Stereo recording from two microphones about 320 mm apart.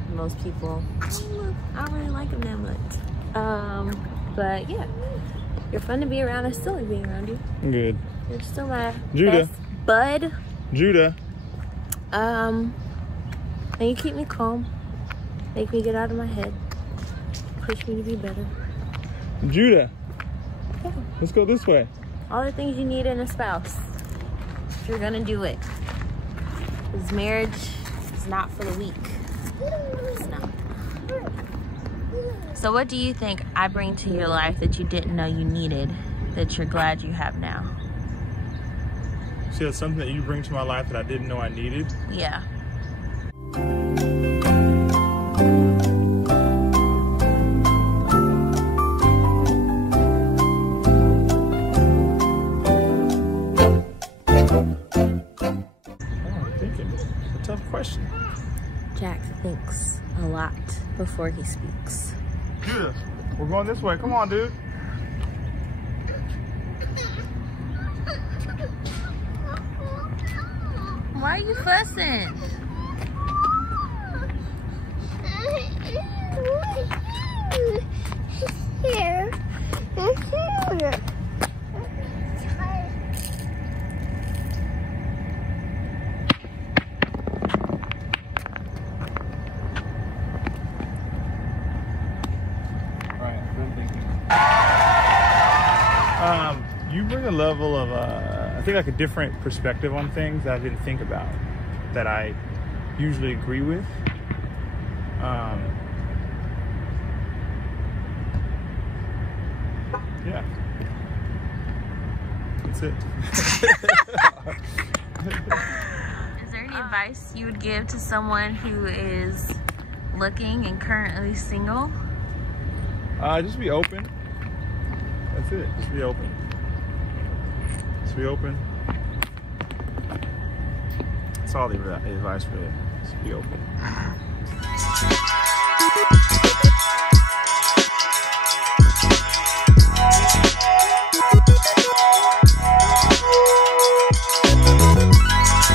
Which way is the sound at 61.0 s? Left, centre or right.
Centre.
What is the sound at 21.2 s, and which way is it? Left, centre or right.
Speech, left.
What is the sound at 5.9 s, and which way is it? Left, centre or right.
Speech, centre.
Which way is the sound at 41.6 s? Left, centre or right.
Centre.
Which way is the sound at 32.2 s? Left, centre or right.
Centre.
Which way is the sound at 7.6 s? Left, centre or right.
Centre.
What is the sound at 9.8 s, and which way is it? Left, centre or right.
Speech, centre.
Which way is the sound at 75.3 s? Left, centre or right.
Centre.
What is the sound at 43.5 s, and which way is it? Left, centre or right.
Music, centre.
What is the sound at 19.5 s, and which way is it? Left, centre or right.
Speech, left.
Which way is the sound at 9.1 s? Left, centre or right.
Left.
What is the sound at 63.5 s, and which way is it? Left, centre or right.
Speech, centre.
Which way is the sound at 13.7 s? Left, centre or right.
Centre.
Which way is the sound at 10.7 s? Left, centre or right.
Left.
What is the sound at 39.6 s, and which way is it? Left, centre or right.
Speech, centre.